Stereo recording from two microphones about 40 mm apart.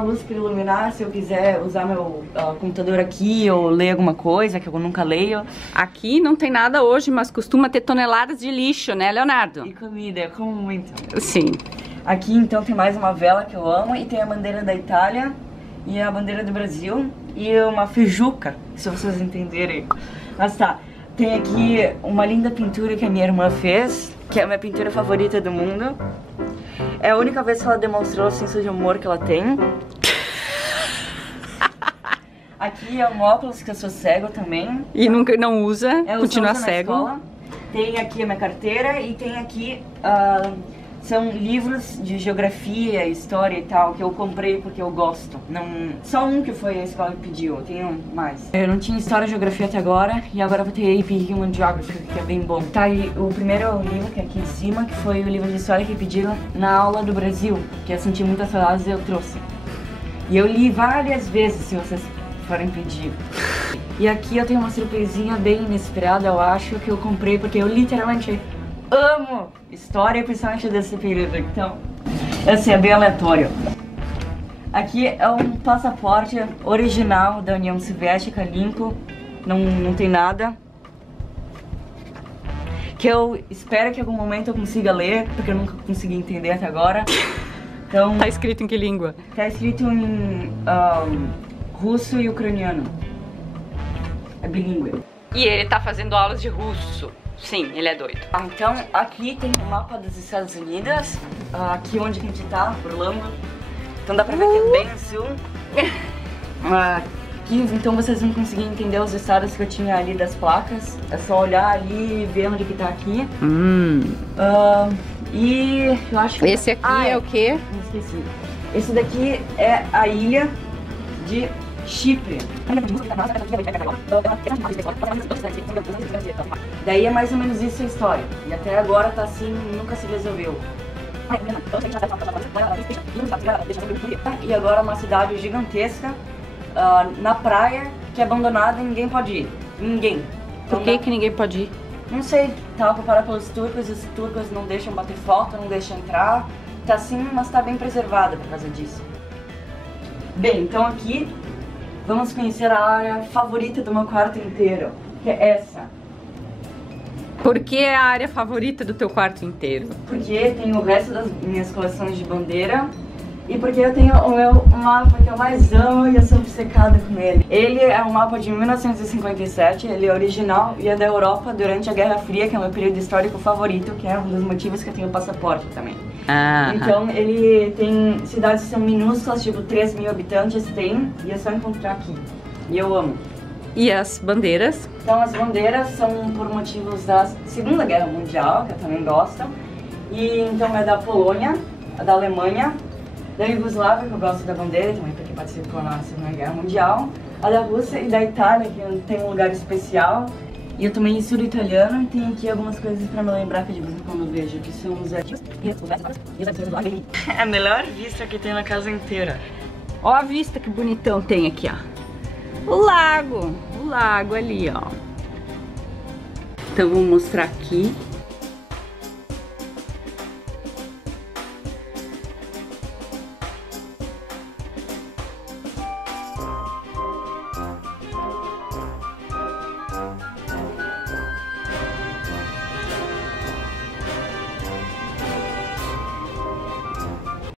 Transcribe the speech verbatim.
luz para iluminar, se eu quiser usar meu uh, computador aqui ou ler alguma coisa que eu nunca leio. Aqui não tem nada hoje, mas costuma ter toneladas de lixo, né, Leonardo? E comida, eu como muito. Sim. Aqui então tem mais uma vela que eu amo e tem a bandeira da Itália e a bandeira do Brasil e uma feijuca, se vocês entenderem. Mas tá, tem aqui uma linda pintura que a minha irmã fez, que é a minha pintura favorita do mundo. É a única vez que ela demonstrou o senso de humor que ela tem. Aqui é um óculos que eu sou cego também. E nunca não usa, é, continua cego. Tem aqui a minha carteira e tem aqui uh, são livros de geografia, história e tal que eu comprei porque eu gosto. Não, só um que foi a escola que pediu, eu tenho mais. Eu não tinha história e geografia até agora e agora vou ter A P Human Geography, que é bem bom. Tá, e o primeiro livro que é aqui em cima, que foi o livro de história que pediram na aula do Brasil, que eu senti muitas saudades e eu trouxe. E eu li várias vezes, se vocês forem pedir. E aqui eu tenho uma surpresinha bem inesperada, eu acho, que eu comprei porque eu literalmente amo história, principalmente desse período. Então, esse é bem aleatório. Aqui é um passaporte original da União Soviética, limpo, não, não tem nada. Que eu espero que em algum momento eu consiga ler, porque eu nunca consegui entender até agora. Então, tá escrito em que língua? Tá escrito em um, russo e ucraniano. É bilíngue. E ele tá fazendo aulas de russo. Sim, ele é doido. Ah, então, aqui tem o mapa dos Estados Unidos. Uh, aqui onde a gente tá, Orlando. Então dá pra ver uh. que é bem no sul. Uh, aqui, então vocês vão conseguir entender os estados que eu tinha ali das placas. É só olhar ali e ver onde que tá aqui. Hum. Uh, e eu acho que... Esse aqui ah, é o quê? Não esqueci. Esse daqui é a ilha de Chipre. Daí é mais ou menos isso a história. E até agora tá assim, nunca se resolveu. E agora uma cidade gigantesca uh, na praia que é abandonada e ninguém pode ir. Ninguém. Então, por que que ninguém pode ir? Não sei, tá ocupada pelos turcos, os turcos não deixam bater foto, não deixam entrar. Tá assim, mas tá bem preservada por causa disso. Bem, então aqui vamos conhecer a área favorita do meu quarto inteiro, que é essa. Por que é a área favorita do teu quarto inteiro? Porque tem o resto das minhas coleções de bandeira e porque eu tenho o meu mapa que eu mais amo e eu sou obcecada com ele. Ele é um mapa de mil novecentos e cinquenta e sete, ele é original e é da Europa durante a Guerra Fria, que é o meu período histórico favorito, que é um dos motivos que eu tenho o passaporte também. Ah, então ele tem cidades que são minúsculas, tipo três mil habitantes tem, e é só encontrar aqui. E eu amo. E as bandeiras? Então as bandeiras são por motivos da Segunda Guerra Mundial, que eu também gosto. E então é da Polônia, da Alemanha, da Iugoslávia, que eu gosto da bandeira também porque participou na Segunda Guerra Mundial, a da Rússia e da Itália, que tem um lugar especial. E eu também estudo italiano e tenho aqui algumas coisas pra me lembrar que de vez em quando eu vejo, que são os artigos. É a melhor vista que tem na casa inteira. Ó a vista que bonitão tem aqui, ó. O lago, o lago ali, ó. Então vou mostrar aqui.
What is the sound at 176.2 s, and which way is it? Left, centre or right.
A woman's voice, centre.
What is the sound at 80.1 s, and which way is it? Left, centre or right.
Speech, centre.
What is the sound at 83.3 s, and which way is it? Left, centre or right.
A woman's voice, centre.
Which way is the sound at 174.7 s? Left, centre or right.
Right.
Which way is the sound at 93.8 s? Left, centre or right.
Centre.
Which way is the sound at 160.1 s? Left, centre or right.
Centre.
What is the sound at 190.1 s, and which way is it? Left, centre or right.
Speech, centre.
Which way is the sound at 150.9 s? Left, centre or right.
Centre.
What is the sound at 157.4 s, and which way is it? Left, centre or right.
A woman's voice, centre.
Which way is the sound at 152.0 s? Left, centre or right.
Centre.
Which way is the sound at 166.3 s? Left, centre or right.
Centre.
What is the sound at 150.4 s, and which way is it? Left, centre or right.
A woman's voice, centre.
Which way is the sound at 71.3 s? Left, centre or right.
Centre.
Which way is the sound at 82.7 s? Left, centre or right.
Centre.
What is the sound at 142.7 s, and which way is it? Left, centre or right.
A woman's voice, centre.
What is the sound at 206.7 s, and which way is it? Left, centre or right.
A woman's voice, centre.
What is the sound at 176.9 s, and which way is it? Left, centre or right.
A woman's voice, centre.